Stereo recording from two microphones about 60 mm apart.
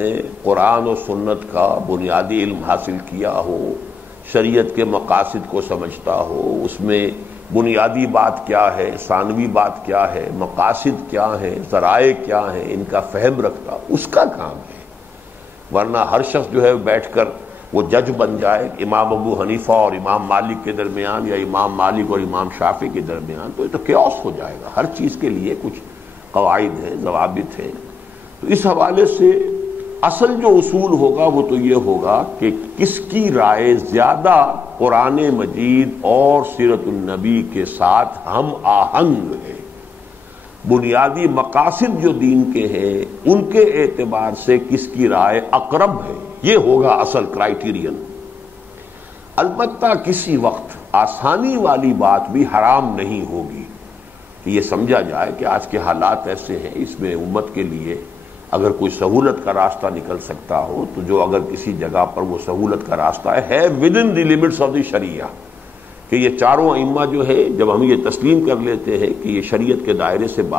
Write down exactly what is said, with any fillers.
कुरान और सुन्नत का बुनियादी इल्म हासिल किया हो, शरीयत के मकासिद को समझता हो, उसमें बुनियादी बात क्या है, सानवी बात क्या है, मकासिद क्या है, ज़राए क्या है, इनका फहम रखता, उसका काम है। वरना हर शख्स जो है बैठकर वो जज बन जाए इमाम अबू हनीफा और इमाम मालिक के दरमियान या इमाम मालिक और इमाम शाफी के दरमियान, तो ये तो क्योस हो जाएगा। हर चीज़ के लिए कुछ कवाइद हैं, ज़वाबित हैं। तो इस हवाले से असल जो उसूल होगा वो तो ये होगा कि किसकी राय ज्यादा कुरान मजीद और सीरतुन नबी के साथ हम आहंग है। बुनियादी मकासिद जो दीन के हैं उनके एतबार से किसकी राय अकरब है, ये होगा असल क्राइटेरियन। अलबत्ता किसी वक्त आसानी वाली बात भी हराम नहीं होगी कि ये समझा जाए कि आज के हालात ऐसे हैं, इसमें उम्मत के लिए अगर कोई सहूलत का रास्ता निकल सकता हो तो जो अगर किसी जगह पर वो सहूलत का रास्ता है, है with in the limits of the शरिया, कि ये चारों अइम्मा जो है जब हम ये तस्लीम कर लेते हैं कि ये शरीयत के दायरे से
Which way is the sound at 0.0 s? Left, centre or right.
Right.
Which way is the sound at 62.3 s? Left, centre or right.
Right.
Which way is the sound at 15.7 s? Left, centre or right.
Right.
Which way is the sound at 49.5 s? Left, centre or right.
Right.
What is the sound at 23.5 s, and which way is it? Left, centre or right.
A man's voice, right.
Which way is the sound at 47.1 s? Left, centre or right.
Right.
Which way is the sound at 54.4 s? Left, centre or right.
Right.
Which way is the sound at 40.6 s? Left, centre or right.
Right.